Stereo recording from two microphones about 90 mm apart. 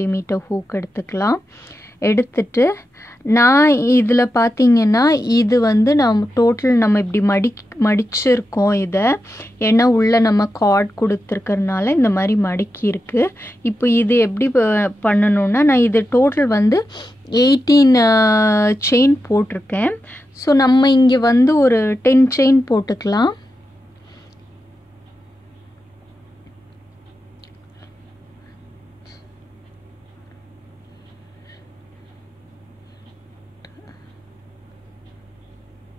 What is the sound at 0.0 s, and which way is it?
Speech, 30° left (ahead or behind).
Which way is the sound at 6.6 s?
30° left (ahead or behind).